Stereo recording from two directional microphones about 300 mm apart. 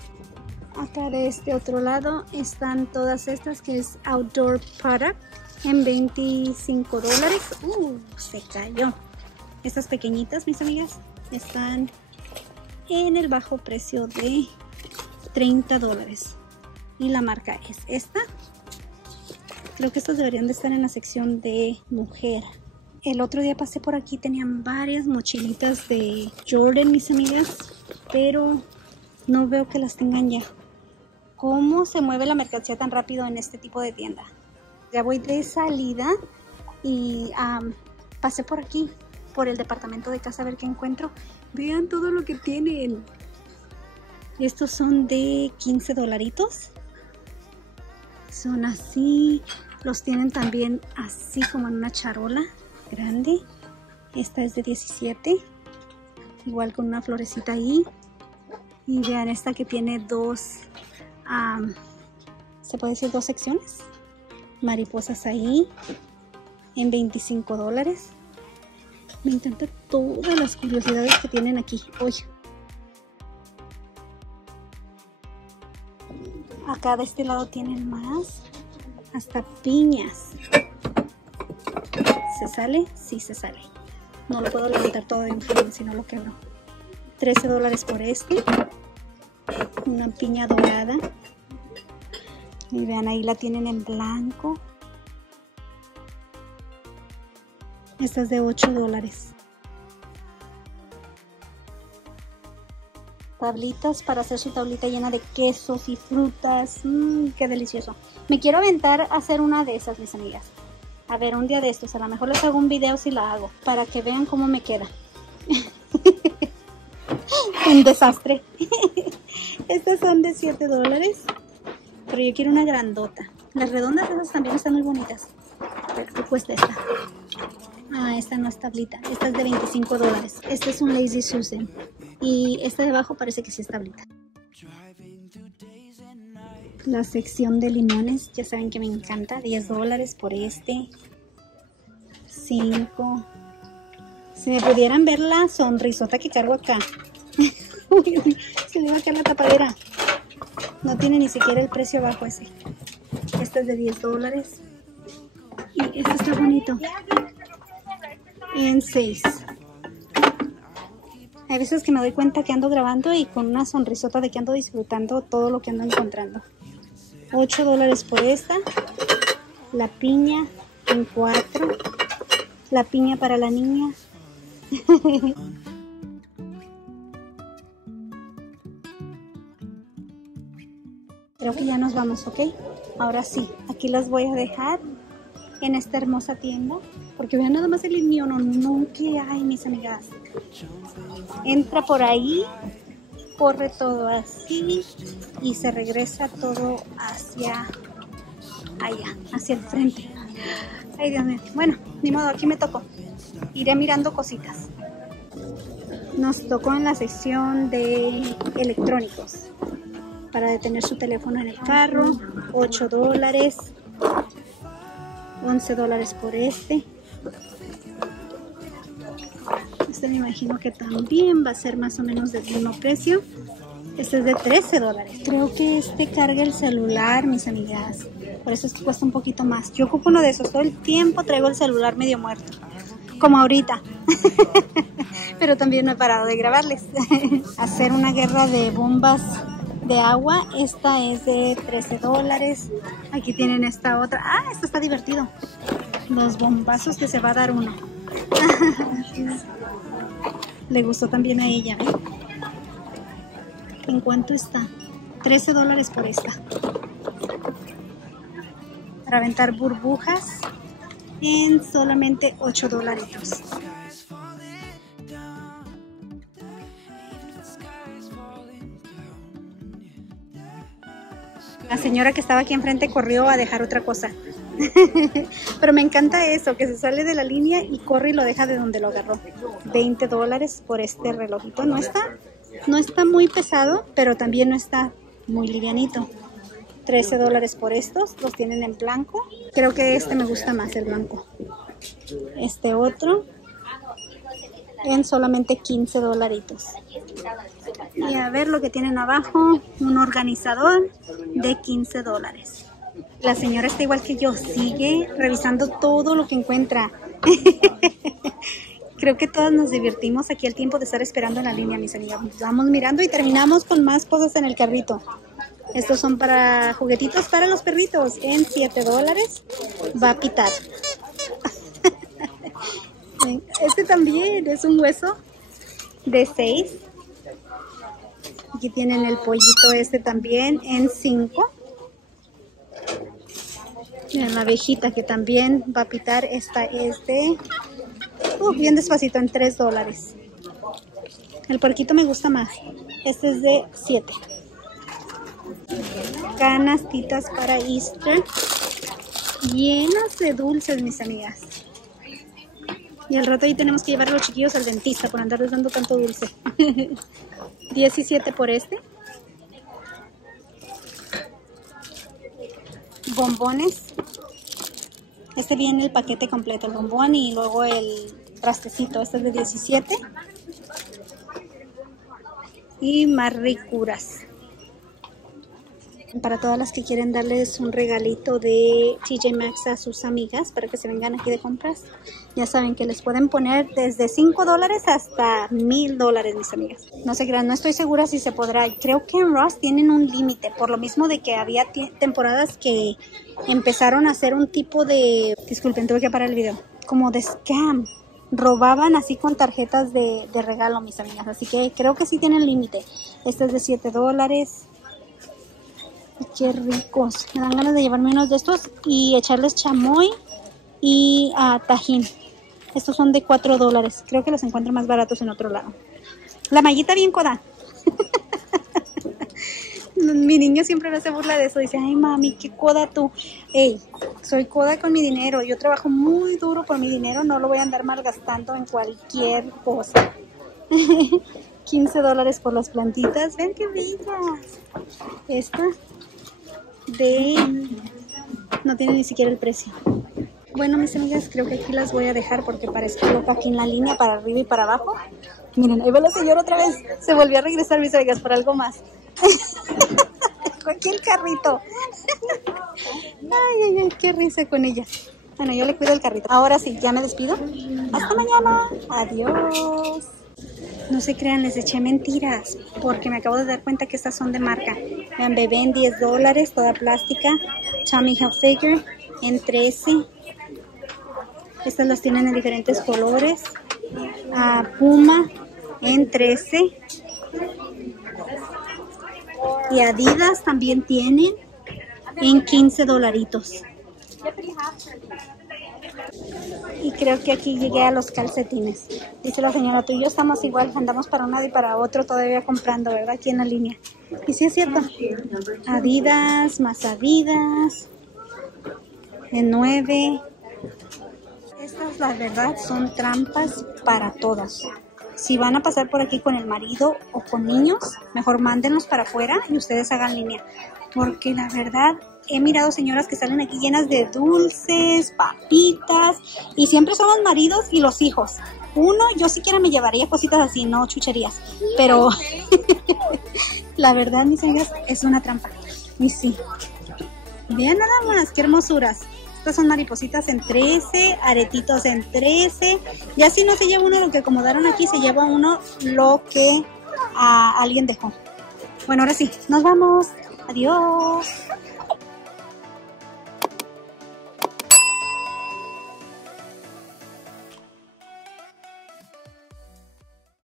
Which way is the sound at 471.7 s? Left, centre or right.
Centre.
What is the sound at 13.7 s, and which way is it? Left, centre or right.
Speech, right.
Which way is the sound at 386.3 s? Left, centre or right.
Right.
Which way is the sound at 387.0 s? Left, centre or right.
Centre.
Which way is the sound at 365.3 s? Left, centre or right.
Centre.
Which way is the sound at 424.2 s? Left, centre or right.
Centre.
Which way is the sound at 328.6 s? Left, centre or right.
Centre.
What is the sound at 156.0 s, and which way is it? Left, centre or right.
Speech, centre.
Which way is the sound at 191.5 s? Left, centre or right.
Centre.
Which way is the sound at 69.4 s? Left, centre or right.
Centre.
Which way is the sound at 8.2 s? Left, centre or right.
Centre.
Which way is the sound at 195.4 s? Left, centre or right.
Centre.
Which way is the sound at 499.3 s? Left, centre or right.
Centre.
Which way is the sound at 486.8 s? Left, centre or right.
Centre.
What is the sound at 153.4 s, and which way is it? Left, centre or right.
Speech, centre.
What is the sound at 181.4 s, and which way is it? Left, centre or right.
A woman's voice, centre.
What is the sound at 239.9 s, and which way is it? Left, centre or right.
Speech, centre.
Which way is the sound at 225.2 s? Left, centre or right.
Centre.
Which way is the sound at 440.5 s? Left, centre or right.
Centre.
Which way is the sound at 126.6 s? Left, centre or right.
Centre.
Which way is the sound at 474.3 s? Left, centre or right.
Centre.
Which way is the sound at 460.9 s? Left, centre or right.
Centre.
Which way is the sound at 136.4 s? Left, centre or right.
Centre.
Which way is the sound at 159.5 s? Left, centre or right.
Centre.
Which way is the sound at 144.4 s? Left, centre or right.
Centre.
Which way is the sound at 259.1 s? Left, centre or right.
Centre.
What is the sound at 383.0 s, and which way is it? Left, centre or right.
Speech, centre.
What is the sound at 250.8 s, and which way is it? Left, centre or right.
Speech, centre.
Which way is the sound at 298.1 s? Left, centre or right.
Centre.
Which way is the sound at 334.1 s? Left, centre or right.
Centre.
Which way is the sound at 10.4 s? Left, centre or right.
Centre.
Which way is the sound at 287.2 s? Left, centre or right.
Centre.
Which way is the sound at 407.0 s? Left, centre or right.
Centre.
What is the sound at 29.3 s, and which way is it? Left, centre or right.
A woman's voice, centre.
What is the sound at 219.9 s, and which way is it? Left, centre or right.
Speech, right.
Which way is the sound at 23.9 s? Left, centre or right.
Centre.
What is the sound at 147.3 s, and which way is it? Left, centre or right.
Music, right.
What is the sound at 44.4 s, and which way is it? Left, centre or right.
A woman's voice, centre.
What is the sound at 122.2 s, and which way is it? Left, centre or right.
A woman's voice, centre.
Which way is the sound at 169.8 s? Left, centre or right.
Centre.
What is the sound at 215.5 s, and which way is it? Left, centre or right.
Speech, centre.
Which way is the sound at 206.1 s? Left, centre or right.
Centre.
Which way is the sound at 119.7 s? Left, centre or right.
Centre.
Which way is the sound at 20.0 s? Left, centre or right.
Right.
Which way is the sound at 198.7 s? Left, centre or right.
Centre.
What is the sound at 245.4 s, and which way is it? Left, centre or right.
Music, centre.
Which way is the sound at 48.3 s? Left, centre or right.
Centre.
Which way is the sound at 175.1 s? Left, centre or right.
Centre.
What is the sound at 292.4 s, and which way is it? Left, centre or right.
A woman's voice, centre.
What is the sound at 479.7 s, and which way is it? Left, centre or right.
A woman's voice, centre.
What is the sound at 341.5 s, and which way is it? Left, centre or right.
A woman's voice, centre.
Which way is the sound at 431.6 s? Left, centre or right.
Centre.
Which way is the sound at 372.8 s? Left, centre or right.
Centre.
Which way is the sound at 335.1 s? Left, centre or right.
Centre.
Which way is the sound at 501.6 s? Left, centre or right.
Centre.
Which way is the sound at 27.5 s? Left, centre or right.
Centre.